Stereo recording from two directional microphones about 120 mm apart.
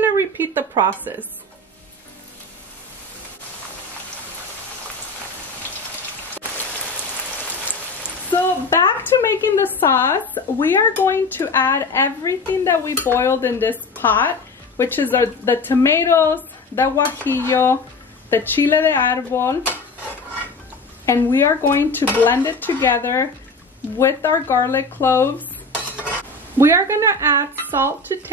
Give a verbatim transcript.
I'm going to repeat the process. So back to making the sauce, we are going to add everything that we boiled in this pot, which is our, the tomatoes, the guajillo, the chile de árbol, and we are going to blend it together with our garlic cloves. We are going to add salt to taste.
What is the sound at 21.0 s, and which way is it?
Speech, 20° left (ahead or behind).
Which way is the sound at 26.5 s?
20° right (ahead or behind).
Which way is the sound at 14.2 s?
20° left (ahead or behind).